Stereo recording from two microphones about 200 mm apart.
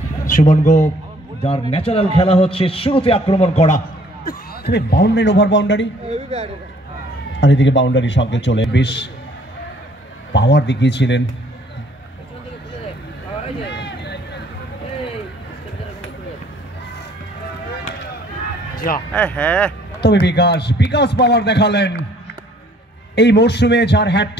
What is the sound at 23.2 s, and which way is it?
A man's voice, 60° left (ahead or behind).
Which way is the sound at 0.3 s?
40° left (ahead or behind).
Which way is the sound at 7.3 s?
65° left (ahead or behind).